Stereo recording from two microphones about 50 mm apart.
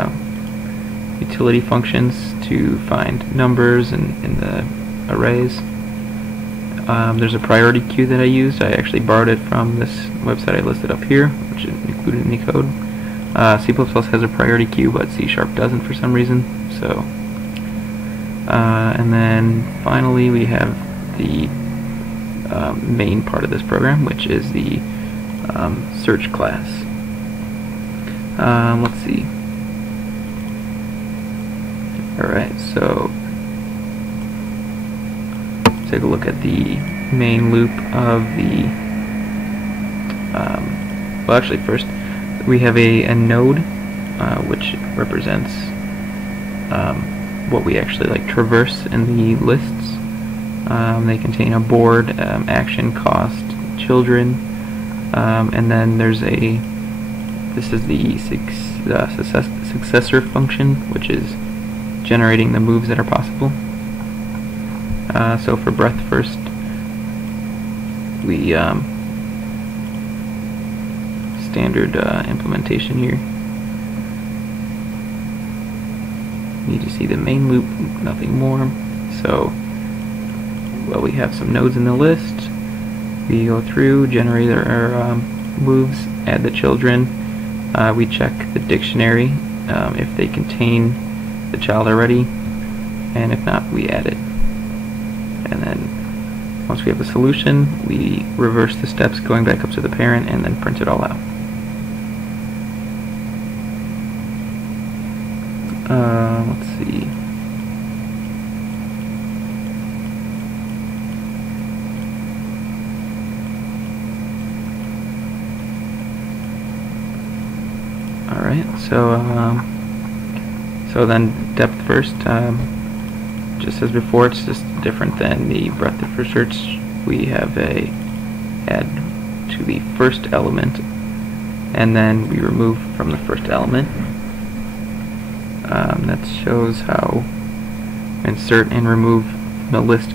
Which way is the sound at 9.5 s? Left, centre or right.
Centre.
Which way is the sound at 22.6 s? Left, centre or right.
Centre.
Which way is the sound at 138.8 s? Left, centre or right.
Right.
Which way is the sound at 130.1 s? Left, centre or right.
Centre.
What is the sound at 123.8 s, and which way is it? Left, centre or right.
Speech, centre.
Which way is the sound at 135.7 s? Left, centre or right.
Right.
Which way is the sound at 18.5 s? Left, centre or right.
Centre.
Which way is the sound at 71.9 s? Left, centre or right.
Centre.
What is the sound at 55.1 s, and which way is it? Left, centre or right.
Speech, centre.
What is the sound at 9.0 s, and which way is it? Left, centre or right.
Speech, centre.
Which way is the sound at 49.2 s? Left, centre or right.
Centre.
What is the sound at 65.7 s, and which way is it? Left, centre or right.
Speech, centre.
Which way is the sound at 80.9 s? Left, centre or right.
Centre.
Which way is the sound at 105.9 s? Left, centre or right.
Right.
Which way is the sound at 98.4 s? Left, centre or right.
Right.